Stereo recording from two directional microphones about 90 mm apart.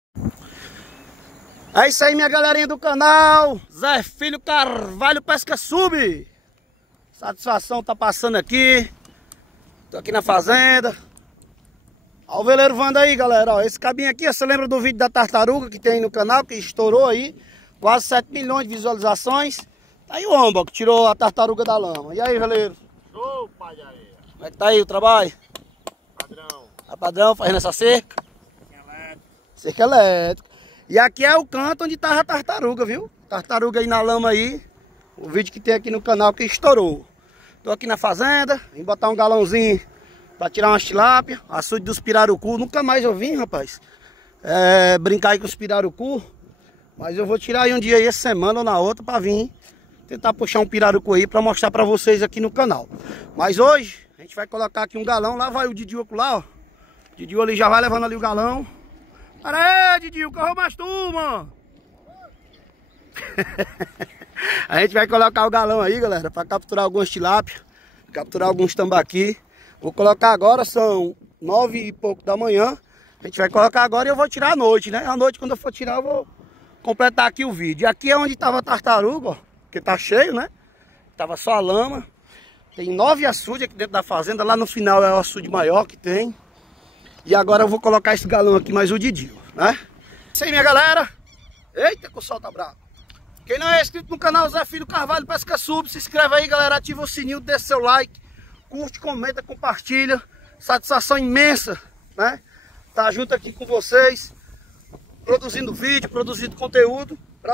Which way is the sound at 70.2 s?
45° right (ahead or behind).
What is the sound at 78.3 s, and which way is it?
Speech, 40° right (ahead or behind).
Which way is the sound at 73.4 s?
20° right (ahead or behind).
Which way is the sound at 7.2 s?
60° right (ahead or behind).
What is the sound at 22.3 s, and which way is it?
Speech, 25° right (ahead or behind).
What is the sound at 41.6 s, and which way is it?
Speech, 35° right (ahead or behind).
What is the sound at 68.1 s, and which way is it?
Speech, 5° left (ahead or behind).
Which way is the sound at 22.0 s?
45° right (ahead or behind).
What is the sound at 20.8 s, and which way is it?
A man's voice, 35° right (ahead or behind).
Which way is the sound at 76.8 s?
15° right (ahead or behind).